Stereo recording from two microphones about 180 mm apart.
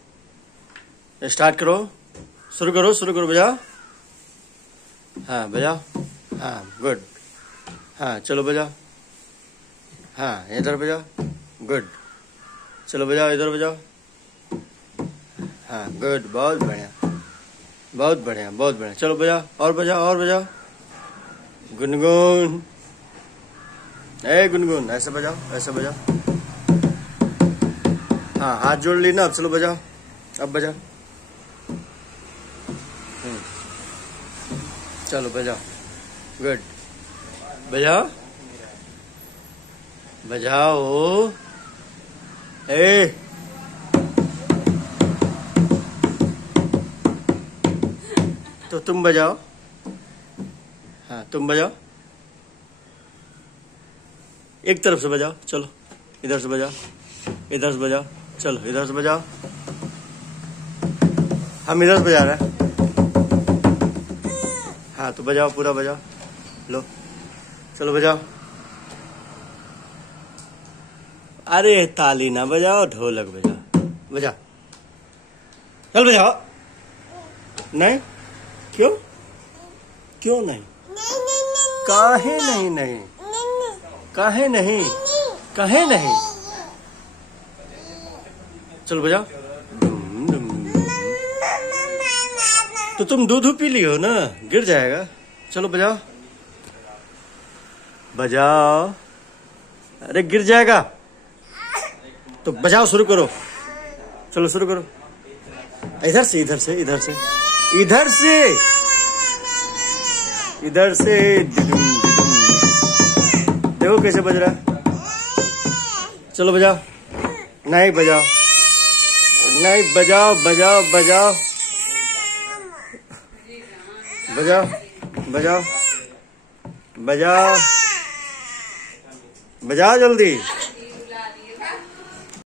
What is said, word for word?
Start करो, शुरू करो शुरू करो बजाओ। हाँ बजाओ, हाँ गुड। हाँ चलो बजाओ, हाँ इधर बजाओ, गुड। चलो बजाओ, इधर बजाओ, हाँ गुड, बहुत बढ़िया बहुत बढ़िया बहुत बढ़िया। चलो बजाओ, और बजाओ और बजाओ। गुनगुन, ए गुनगुन, ऐसे बजाओ ऐसे बजाओ। हाँ हाथ जोड़ ली ना, अब चलो बजाओ, अब बजाओ। चलो बजाओ, गुड। बजाओ बजाओ, ए तो तुम बजाओ, हाँ तुम बजाओ, एक तरफ से बजाओ। चलो इधर से बजाओ, इधर से बजाओ, चलो इधर से बजाओ। हम इधर से बजा रहे हैं, हाँ तो बजाओ, पूरा बजाओ। लो चलो बजाओ। अरे ताली ना बजाओ, ढोलक बजाओ, बजाओ। चल बजाओ। नहीं क्यों क्यों नहीं? काहे नहीं नहीं काहे नहीं काहे नहीं? चलो बजाओ। तो तुम दूध पी ली हो ना, गिर जाएगा। चलो बजाओ बजाओ। अरे गिर जाएगा तो बजाओ, शुरू करो। चलो शुरू करो। इधर से इधर से इधर से इधर से इधर से देखो कैसे बज रहा है। चलो बजाओ। नहीं बजाओ, नहीं बजाओ बजाओ बजाओ बजाओ बजाओ बजाओ बजाओ जल्दी।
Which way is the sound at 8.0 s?
25° right (ahead or behind).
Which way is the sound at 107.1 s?
10° right (ahead or behind).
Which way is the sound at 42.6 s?
30° right (ahead or behind).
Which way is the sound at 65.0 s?
25° right (ahead or behind).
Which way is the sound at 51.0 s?
25° right (ahead or behind).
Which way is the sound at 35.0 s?
20° right (ahead or behind).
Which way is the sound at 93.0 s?
25° right (ahead or behind).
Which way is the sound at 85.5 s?
30° right (ahead or behind).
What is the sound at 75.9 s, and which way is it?
Speech, 35° right (ahead or behind).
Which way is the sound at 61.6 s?
20° right (ahead or behind).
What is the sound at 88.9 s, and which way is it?
Speech, 25° right (ahead or behind).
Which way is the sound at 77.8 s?
45° right (ahead or behind).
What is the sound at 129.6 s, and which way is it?
Speech, 15° right (ahead or behind).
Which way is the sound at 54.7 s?
30° right (ahead or behind).